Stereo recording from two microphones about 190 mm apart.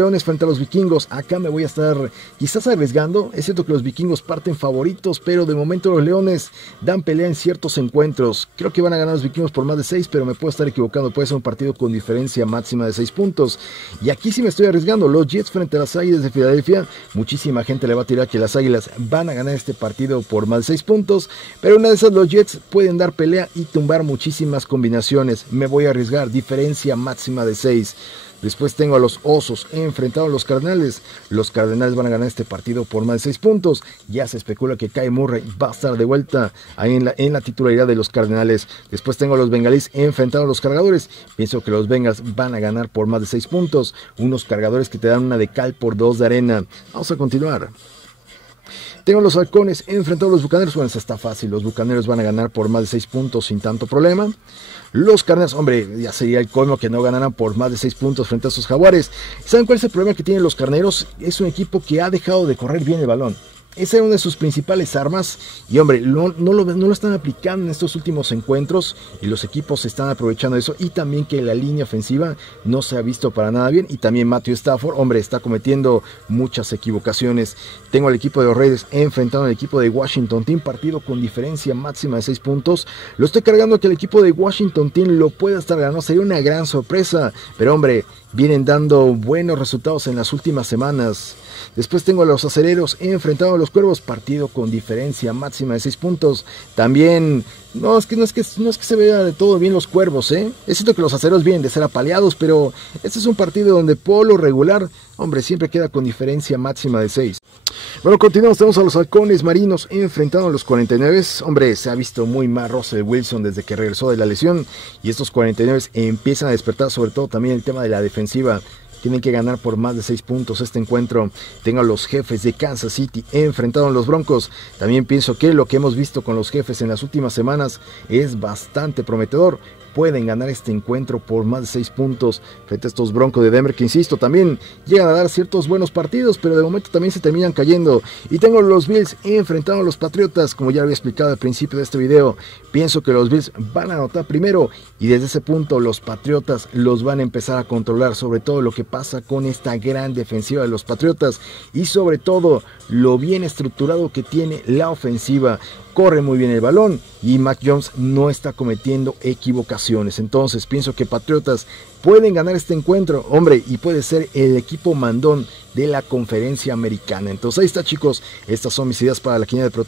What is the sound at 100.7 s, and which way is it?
Speech, 15° right (ahead or behind).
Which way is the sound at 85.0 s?
15° right (ahead or behind).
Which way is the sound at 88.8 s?
30° right (ahead or behind).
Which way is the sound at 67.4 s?
10° right (ahead or behind).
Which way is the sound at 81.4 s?
15° right (ahead or behind).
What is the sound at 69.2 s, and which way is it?
Speech, 10° right (ahead or behind).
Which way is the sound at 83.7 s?
35° right (ahead or behind).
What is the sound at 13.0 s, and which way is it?
Speech, 30° right (ahead or behind).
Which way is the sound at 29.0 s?
35° right (ahead or behind).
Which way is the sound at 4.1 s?
30° right (ahead or behind).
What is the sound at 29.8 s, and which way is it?
Speech, 20° right (ahead or behind).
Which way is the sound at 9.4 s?
30° right (ahead or behind).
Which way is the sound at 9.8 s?
15° right (ahead or behind).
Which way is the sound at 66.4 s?
35° right (ahead or behind).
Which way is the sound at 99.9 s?
20° right (ahead or behind).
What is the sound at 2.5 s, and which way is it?
Speech, 15° right (ahead or behind).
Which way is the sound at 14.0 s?
15° right (ahead or behind).